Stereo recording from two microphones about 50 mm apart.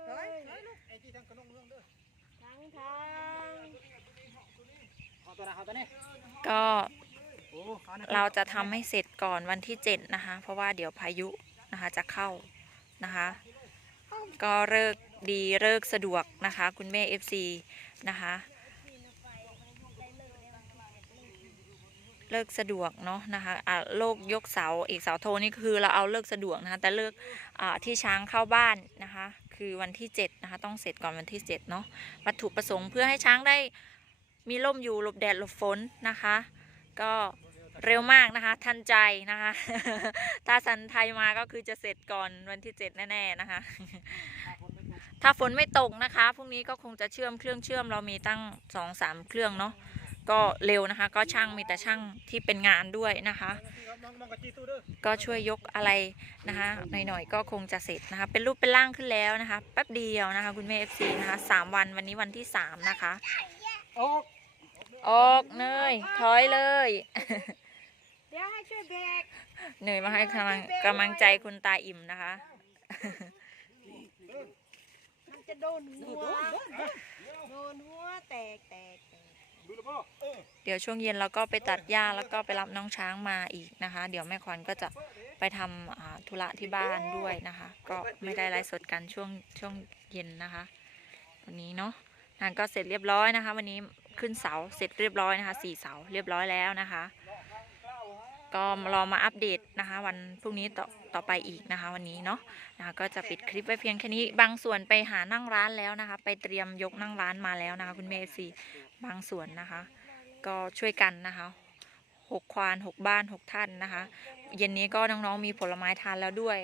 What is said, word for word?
เฮ้ยเฮ้ยลูกไอ้ที่ทางขนมเมืองเด้อทางทางก็เราจะทำให้เสร็จก่อนวันที่เจ็ดนะคะเพราะว่าเดี๋ยวพายุนะคะจะเข้านะคะก็เลิกดีเลิกสะดวกนะคะคุณแม่ เอฟ ซี นะคะเลิกสะดวกเนาะนะคะอ่าโลกยกเสาเอกเสาโทนี่คือเราเอาเลิกสะดวกนะคะแต่เลิกอ่าที่ช้างเข้าบ้านนะคะคือวันที่เจ็ดนะคะต้องเสร็จก่อนวันที่เจ็ดเนาะวัตถุประสงค์เพื่อให้ช้างได้มีร่มอยู่หลบแดดหลบฝนนะคะก็เร็วมากนะคะทันใจนะคะถ้าสันไทยมาก็คือจะเสร็จก่อนวันที่เจ็ดแน่ๆนะคะถ้าฝนไม่ตกนะคะพรุ่งนี้ก็คงจะเชื่อมเครื่องเชื่อมเรามีตั้งสองสามเครื่องเนาะก็เร็วนะคะก็ช่างมีแต่ช่างที่เป็นงานด้วยนะคะก็ช่วยยกอะไรนะคะหน่อยๆก็คงจะเสร็จนะคะเป็นรูปเป็นร่างขึ้นแล้วนะคะแป๊บเดียวนะคะคุณแม่ เอฟ ซี นะคะสามวันวันนี้วันที่สามนะคะออกออกเนยถอยเลยเดี๋ยวให้ช่วยแบกเนยมาให้กำลังกำลังใจคุณตาอิ่มนะคะมันจะโดนหัวโดนหัวแตกแตกเดี๋ยวช่วงเย็นเราก็ไปตัดหญ้าแล้วก็ไปรับน้องช้างมาอีกนะคะเดี๋ยวแม่ขวัญก็จะไปทำธุระที่บ้านด้วยนะคะก็ไม่ได้ไลฟ์สดกันช่วงช่วงเย็นนะคะวันนี้เนาะงานก็เสร็จเรียบร้อยนะคะวันนี้ขึ้นเสาเสร็จเรียบร้อยนะคะสี่เสาเรียบร้อยแล้วนะคะก็รอมาอัปเดตนะคะวันพรุ่งนี้ต่อต่อไปอีกนะคะวันนี้เนาะนะคะก็จะปิดคลิปไว้เพียงแค่นี้บางส่วนไปหานั่งร้านแล้วนะคะไปเตรียมยกนั่งร้านมาแล้วนะคะคุณเมย์ซีบางส่วนนะคะก็ช่วยกันนะคะหกควานหกบ้านหกท่านนะคะเย็นนี้ก็น้องๆมีผลไม้ทานแล้วด้วย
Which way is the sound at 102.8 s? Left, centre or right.
Left.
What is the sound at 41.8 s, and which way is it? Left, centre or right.
A woman's voice, left.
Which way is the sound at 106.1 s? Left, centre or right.
Left.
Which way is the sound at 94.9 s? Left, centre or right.
Left.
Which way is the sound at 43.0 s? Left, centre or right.
Left.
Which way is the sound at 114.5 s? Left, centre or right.
Left.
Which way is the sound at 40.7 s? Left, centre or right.
Left.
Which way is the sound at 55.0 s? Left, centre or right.
Left.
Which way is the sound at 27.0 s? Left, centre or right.
Left.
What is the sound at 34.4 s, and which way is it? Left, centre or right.
A woman's voice, left.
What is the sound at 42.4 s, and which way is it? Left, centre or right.
Speech, left.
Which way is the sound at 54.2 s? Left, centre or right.
Right.